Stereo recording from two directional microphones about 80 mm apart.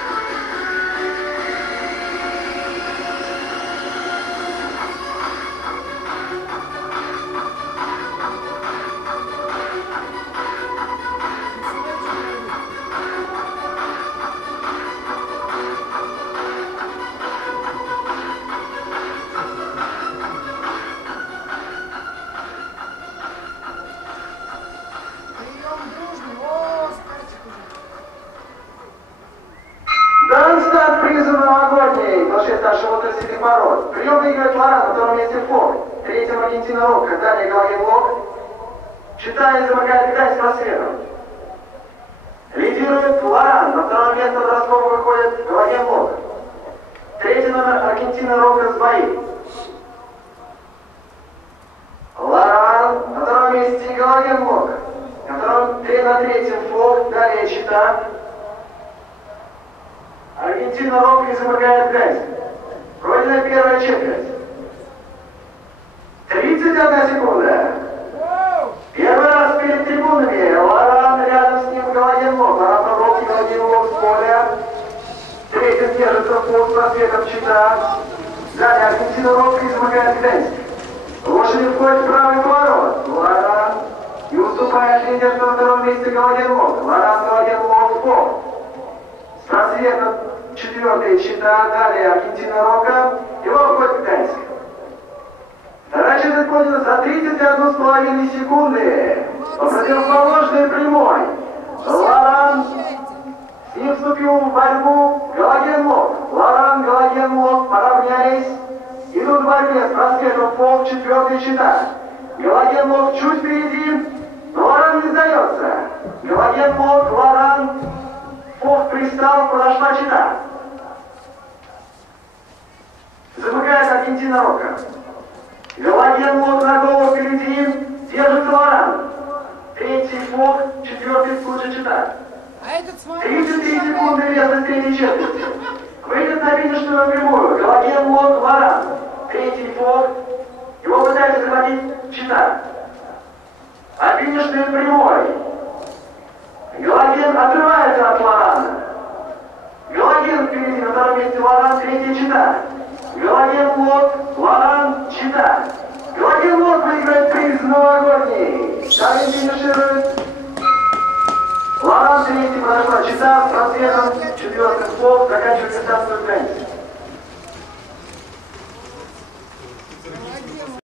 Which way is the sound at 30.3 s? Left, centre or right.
Centre.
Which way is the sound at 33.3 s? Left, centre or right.
Centre.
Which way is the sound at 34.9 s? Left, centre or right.
Right.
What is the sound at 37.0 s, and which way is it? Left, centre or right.
Speech, right.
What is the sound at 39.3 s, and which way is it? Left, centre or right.
A woman's voice, right.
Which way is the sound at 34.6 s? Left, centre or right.
Centre.